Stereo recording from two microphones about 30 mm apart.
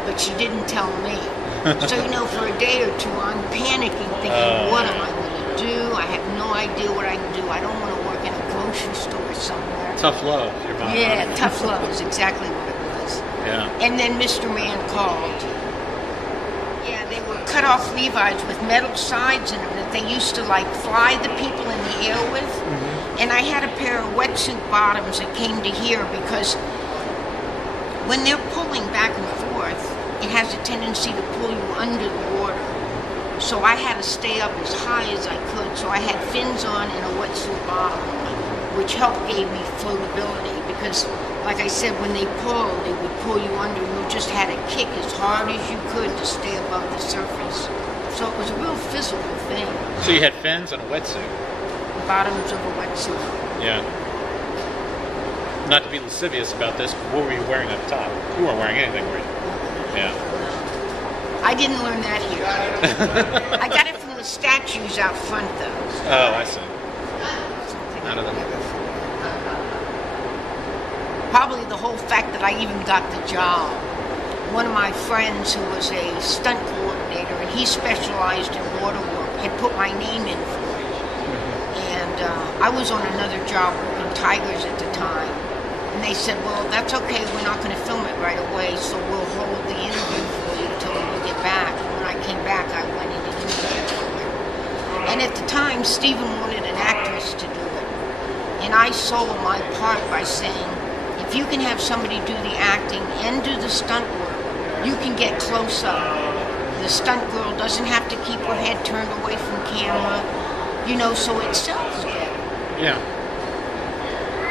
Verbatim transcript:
but she didn't tell me. So, you know, for a day or two, I'm panicking, thinking, uh, what am I going to do? I have no idea what I can do. I don't want to work in a grocery store somewhere. Tough love, your mom. Yeah, tough love is exactly what it was. Yeah. And then Mister Mann called. Yeah, they were cut off Levi's with metal sides in them that they used to, like, fly the people in the air with. Mm-hmm. And I had a pair of wetsuit bottoms that came to here because when they're pulling back and forth, it has a tendency to pull you under the water. So I had to stay up as high as I could. So I had fins on and a wetsuit bottom, which helped gave me floatability because, like I said, when they pulled, they would pull you under and you just had to kick as hard as you could to stay above the surface. So it was a real physical thing. So you had fins and a wetsuit? Bottoms of a wetsuit. Yeah. Not to be lascivious about this, but what were you wearing up top? You weren't wearing anything, were you? Yeah. I didn't learn that here. I got it from the statues out front, though. Oh, I see. None of them. Probably the whole fact that I even got the job. One of my friends who was a stunt coordinator, and he specialized in water work, had put my name in for it. Mm-hmm. And uh, I was on another job working tigers at the time. And they said, well, that's okay, we're not going to film it right away, so we'll hold the interview for you until you get back. And when I came back, I went in and interviewed for it. And at the time, Stephen wanted an actress to do it. And I sold my part by saying, if you can have somebody do the acting and do the stunt work, you can get close up. The stunt girl doesn't have to keep her head turned away from camera, you know, so it sells better. Yeah.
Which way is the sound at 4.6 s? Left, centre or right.
Centre.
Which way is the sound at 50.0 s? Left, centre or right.
Right.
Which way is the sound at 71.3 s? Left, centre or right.
Centre.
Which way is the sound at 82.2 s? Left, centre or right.
Centre.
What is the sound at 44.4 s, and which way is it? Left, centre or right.
A woman's voice, centre.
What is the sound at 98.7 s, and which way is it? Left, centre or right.
Speech, centre.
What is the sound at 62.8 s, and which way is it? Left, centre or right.
Speech, right.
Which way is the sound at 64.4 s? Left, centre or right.
Centre.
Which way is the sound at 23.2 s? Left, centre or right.
Centre.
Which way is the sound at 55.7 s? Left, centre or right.
Right.